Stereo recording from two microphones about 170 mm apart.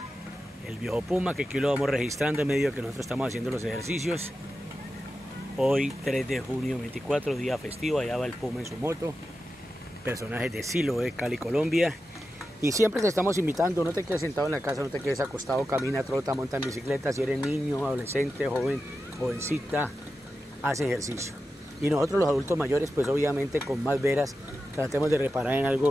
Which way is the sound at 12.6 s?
20° right (ahead or behind).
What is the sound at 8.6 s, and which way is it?
Speech, 15° right (ahead or behind).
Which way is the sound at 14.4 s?
15° right (ahead or behind).